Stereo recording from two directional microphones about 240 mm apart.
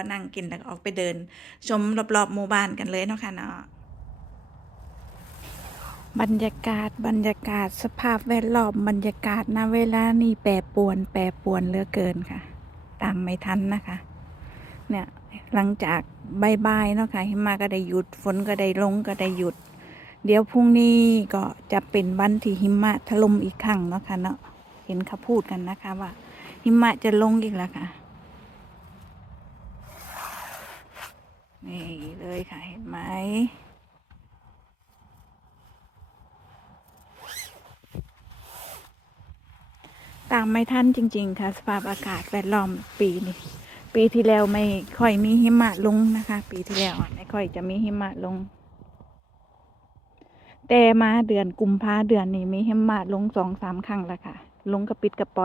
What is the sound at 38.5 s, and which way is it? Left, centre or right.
Zipper, right.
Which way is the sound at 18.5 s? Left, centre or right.
Centre.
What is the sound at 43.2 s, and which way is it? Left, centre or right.
Speech, centre.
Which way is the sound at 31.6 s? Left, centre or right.
Centre.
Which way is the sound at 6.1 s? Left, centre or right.
Centre.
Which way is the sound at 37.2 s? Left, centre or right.
Right.